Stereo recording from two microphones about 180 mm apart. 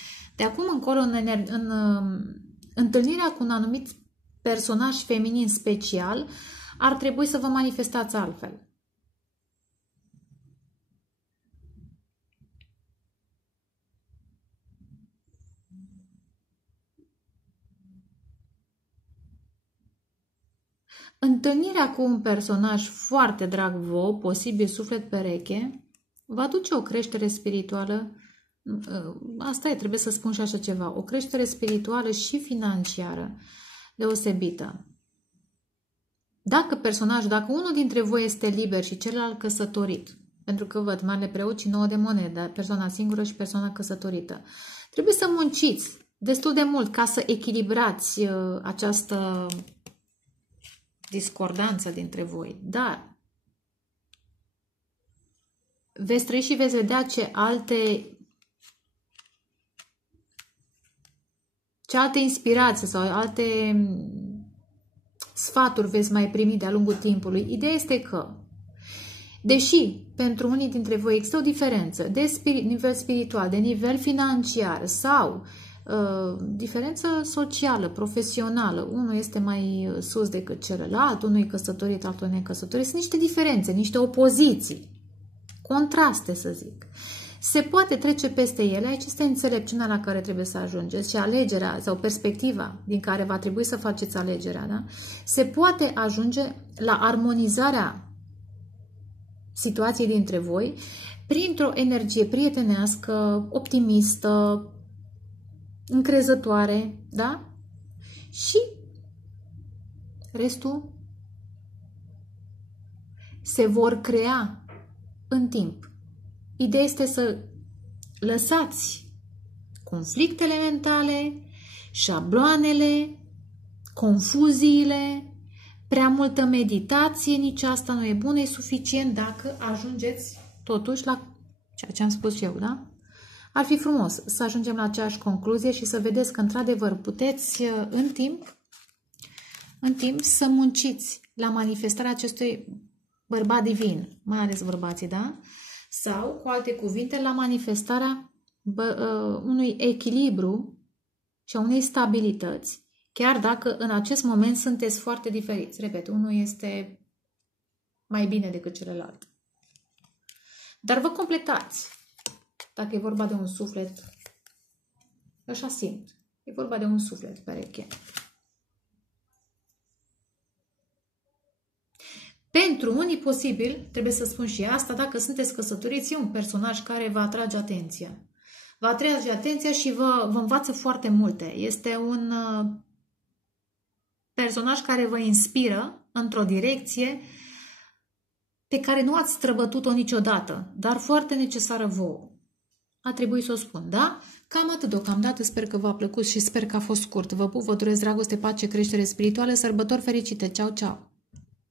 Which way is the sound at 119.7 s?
35° right (ahead or behind).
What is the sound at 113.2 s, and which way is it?
A woman's voice, 20° right (ahead or behind).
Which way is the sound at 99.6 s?
20° right (ahead or behind).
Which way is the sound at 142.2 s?
50° right (ahead or behind).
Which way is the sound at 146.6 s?
35° right (ahead or behind).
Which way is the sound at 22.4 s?
25° right (ahead or behind).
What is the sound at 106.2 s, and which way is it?
A woman's voice, 20° right (ahead or behind).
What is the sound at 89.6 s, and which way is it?
A woman's voice, 20° right (ahead or behind).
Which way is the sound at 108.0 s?
20° right (ahead or behind).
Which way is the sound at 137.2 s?
40° right (ahead or behind).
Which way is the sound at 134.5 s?
15° right (ahead or behind).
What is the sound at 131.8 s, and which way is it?
Speech, 35° right (ahead or behind).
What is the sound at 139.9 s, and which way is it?
A woman's voice, 50° right (ahead or behind).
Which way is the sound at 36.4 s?
25° right (ahead or behind).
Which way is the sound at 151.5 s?
25° right (ahead or behind).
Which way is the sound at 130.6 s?
30° right (ahead or behind).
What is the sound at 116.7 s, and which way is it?
Speech, 25° right (ahead or behind).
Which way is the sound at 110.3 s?
20° right (ahead or behind).